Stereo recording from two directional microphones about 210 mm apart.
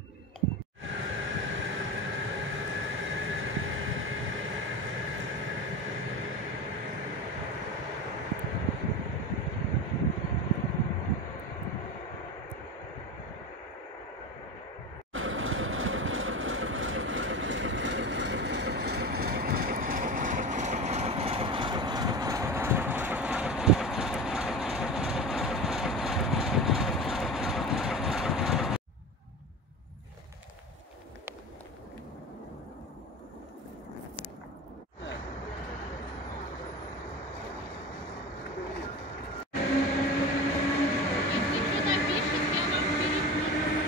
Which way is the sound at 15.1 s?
70° right (ahead or behind).